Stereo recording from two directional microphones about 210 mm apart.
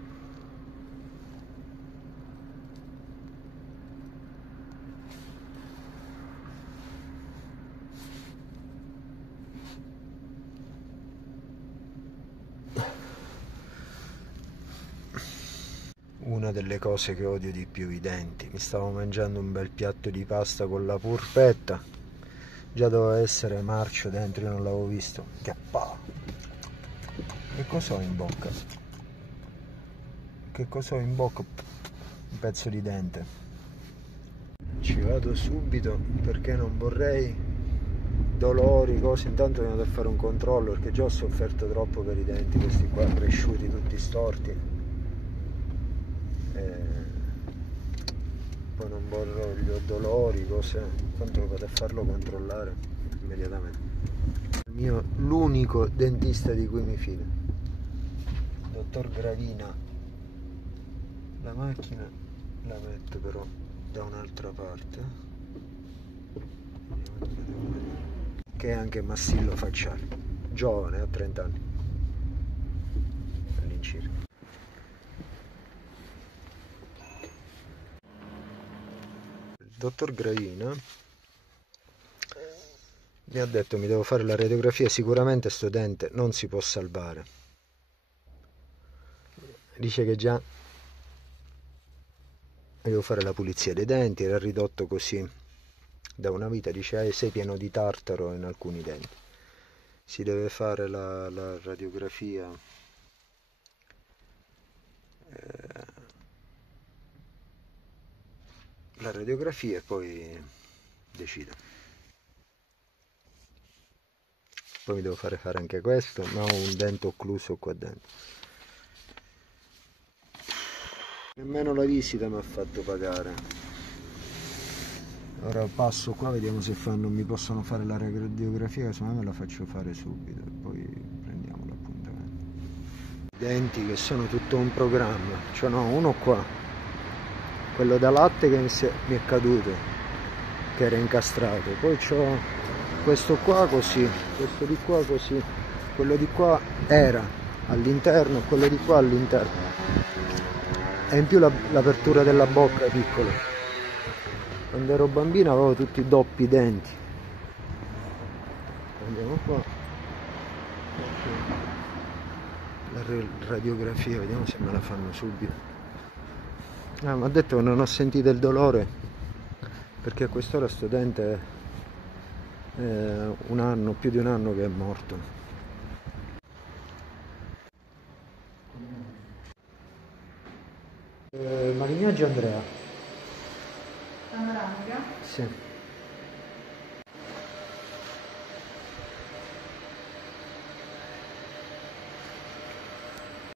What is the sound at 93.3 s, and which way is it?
Speech, centre (ahead or behind).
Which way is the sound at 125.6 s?
Centre (ahead or behind).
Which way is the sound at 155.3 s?
5° left (ahead or behind).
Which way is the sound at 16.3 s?
5° left (ahead or behind).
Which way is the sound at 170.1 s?
10° left (ahead or behind).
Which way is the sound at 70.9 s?
5° left (ahead or behind).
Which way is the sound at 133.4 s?
5° left (ahead or behind).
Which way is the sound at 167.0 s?
Centre (ahead or behind).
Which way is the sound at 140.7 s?
5° left (ahead or behind).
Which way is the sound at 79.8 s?
5° right (ahead or behind).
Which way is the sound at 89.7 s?
5° left (ahead or behind).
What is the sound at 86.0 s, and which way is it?
Speech, centre (ahead or behind).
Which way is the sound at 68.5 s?
10° left (ahead or behind).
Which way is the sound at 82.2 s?
15° right (ahead or behind).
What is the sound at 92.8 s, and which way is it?
Speech, 15° left (ahead or behind).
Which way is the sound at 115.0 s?
5° left (ahead or behind).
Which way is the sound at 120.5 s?
5° right (ahead or behind).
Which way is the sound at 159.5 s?
25° right (ahead or behind).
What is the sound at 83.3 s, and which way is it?
Speech, 15° right (ahead or behind).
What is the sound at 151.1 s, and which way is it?
Speech, 15° left (ahead or behind).